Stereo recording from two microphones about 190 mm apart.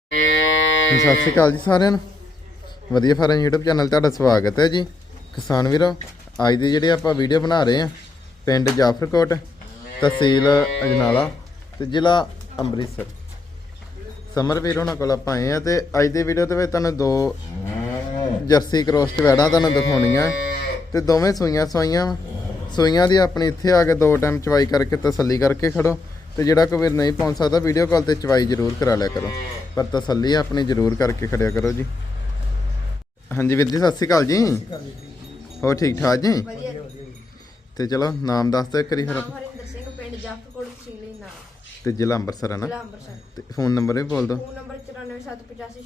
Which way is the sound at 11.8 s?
25° left (ahead or behind).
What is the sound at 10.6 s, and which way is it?
Speech, 10° left (ahead or behind).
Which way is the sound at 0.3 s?
85° left.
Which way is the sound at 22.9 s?
20° left (ahead or behind).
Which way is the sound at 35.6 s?
15° left (ahead or behind).